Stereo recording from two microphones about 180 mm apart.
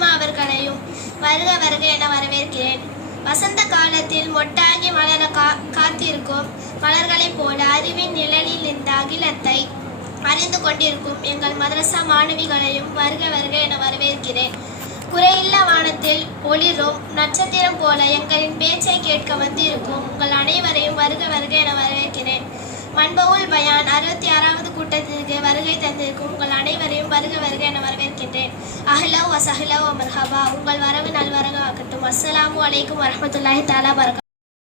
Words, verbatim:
அவர்களையும் வருக வருக என வரவேற்கிறேன். வசந்த காலத்தில் மொட்டாகி மலர கா காத்திருக்கும் மலர்களைப் போல அறிவின் நிழலில் இந்த அகிலத்தை அறிந்து கொண்டிருக்கும் எங்கள் மதரசா மாணவிகளையும் வருக வருக என வரவேற்கிறேன். குறையில்லா வானத்தில் ஒளிரும் நட்சத்திரம் போல எங்களின் பேச்சை கேட்க வந்திருக்கும் உங்கள் அனைவரையும் வருக வருக என வரவேற்கிறேன். மன்பவுல் பயான் அறுபத்தி ஆறாவது கூட்டத்திற்கு வருகை தந்திருக்கும் உங்கள் அனைவரையும் வருக வருக என வரவேற்கின்றேன். அஹ்லா வ சஹ்லா வ மர்ஹபா. உங்கள் வரவு நல்வரவாகட்டும். அஸ்ஸலாமு அலைக்கும் வரஹ்மத்துல்லாஹி தஆலா வபரகாத்துஹு.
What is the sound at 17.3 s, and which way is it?
A woman's voice, 65° left (ahead or behind).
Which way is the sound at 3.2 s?
65° left (ahead or behind).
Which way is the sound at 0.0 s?
65° left (ahead or behind).